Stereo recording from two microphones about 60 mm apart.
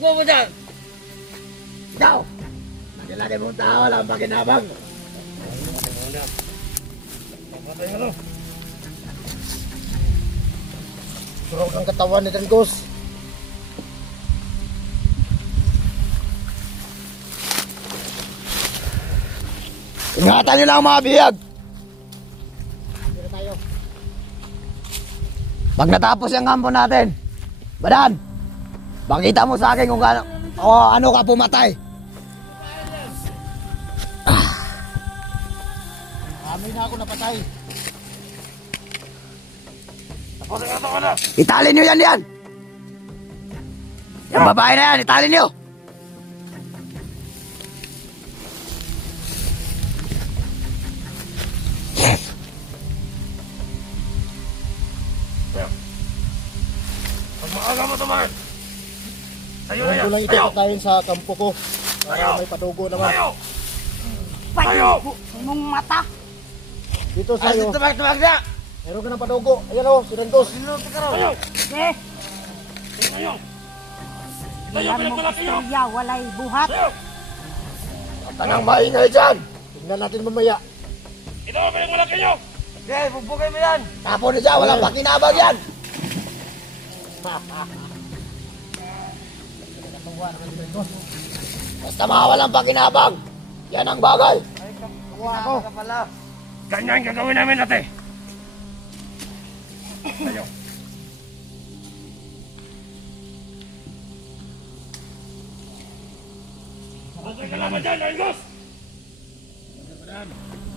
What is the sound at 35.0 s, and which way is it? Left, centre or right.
Music, centre.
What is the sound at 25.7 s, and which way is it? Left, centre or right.
A man's voice, centre.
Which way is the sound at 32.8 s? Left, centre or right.
Centre.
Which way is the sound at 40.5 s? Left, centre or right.
Right.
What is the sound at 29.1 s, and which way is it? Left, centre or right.
A man's voice, centre.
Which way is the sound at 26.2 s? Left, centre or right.
Centre.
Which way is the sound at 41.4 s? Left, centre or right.
Left.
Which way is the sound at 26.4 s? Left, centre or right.
Right.